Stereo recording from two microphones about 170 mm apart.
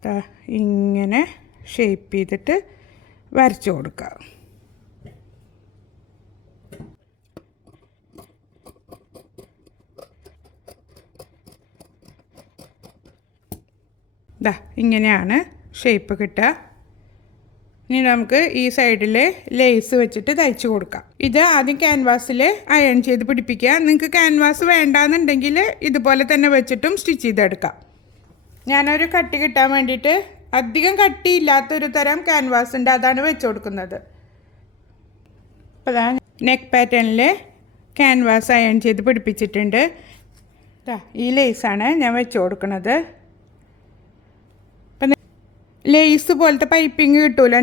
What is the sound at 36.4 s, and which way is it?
A woman's voice, 40° left (ahead or behind).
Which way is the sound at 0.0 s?
55° left (ahead or behind).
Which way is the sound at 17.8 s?
40° left (ahead or behind).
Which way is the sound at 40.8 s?
20° left (ahead or behind).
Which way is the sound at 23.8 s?
45° left (ahead or behind).